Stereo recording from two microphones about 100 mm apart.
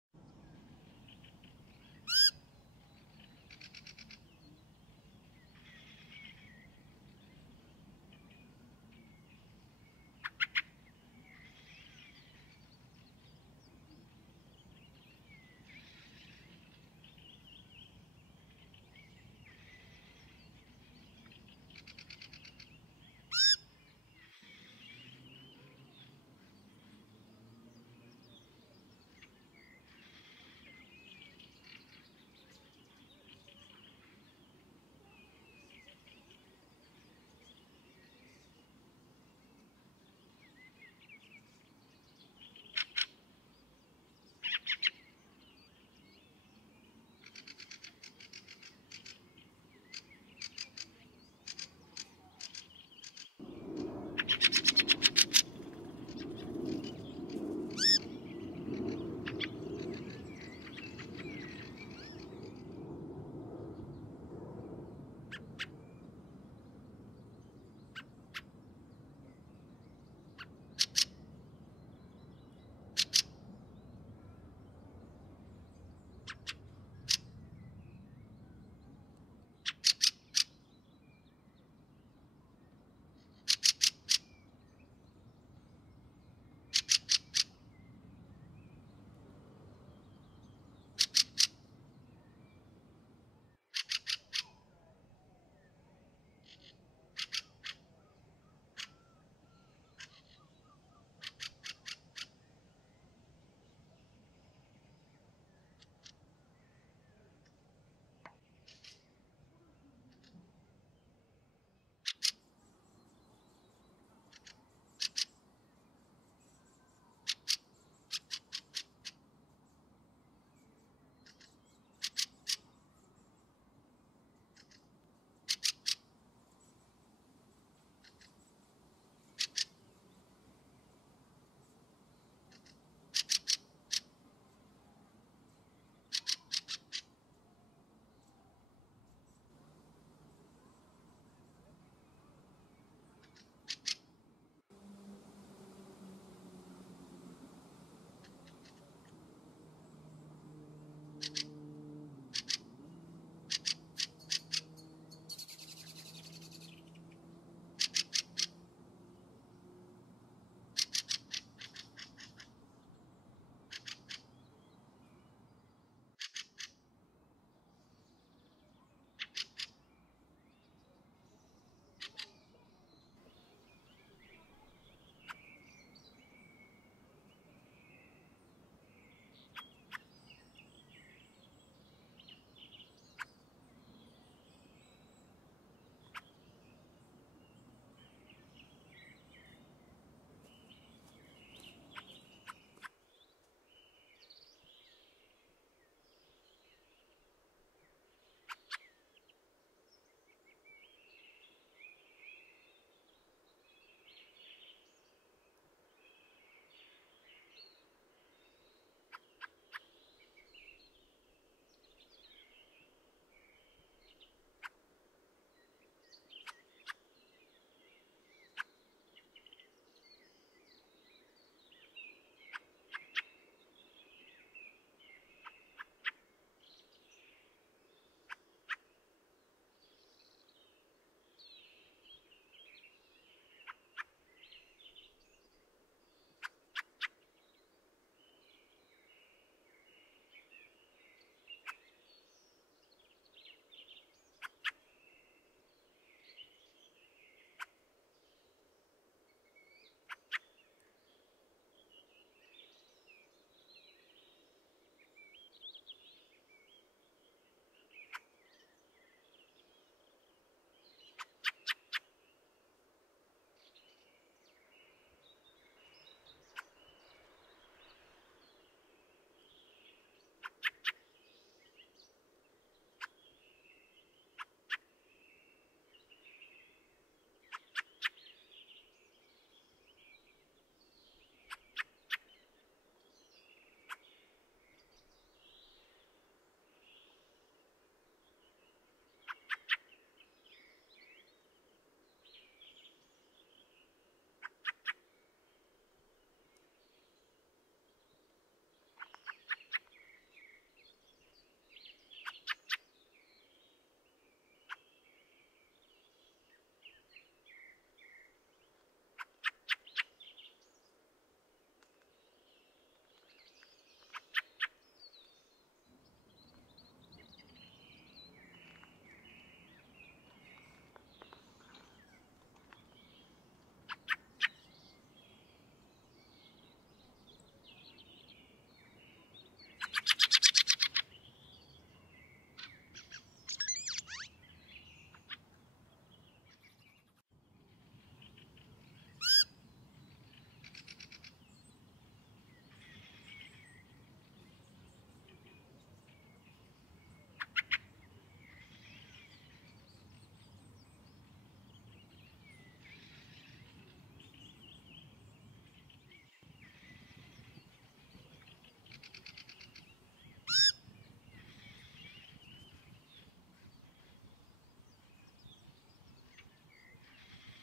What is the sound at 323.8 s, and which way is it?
Turkey, 10° right (ahead or behind).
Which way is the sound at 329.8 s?
5° right (ahead or behind).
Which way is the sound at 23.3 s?
25° right (ahead or behind).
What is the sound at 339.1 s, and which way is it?
Bird, 20° right (ahead or behind).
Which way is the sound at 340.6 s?
5° left (ahead or behind).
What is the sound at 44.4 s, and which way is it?
Bird, 25° right (ahead or behind).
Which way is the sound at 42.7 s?
25° right (ahead or behind).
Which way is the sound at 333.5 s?
15° right (ahead or behind).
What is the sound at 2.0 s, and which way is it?
Bird, 20° right (ahead or behind).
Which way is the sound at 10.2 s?
20° right (ahead or behind).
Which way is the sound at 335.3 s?
20° left (ahead or behind).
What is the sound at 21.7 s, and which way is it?
Bird, 5° left (ahead or behind).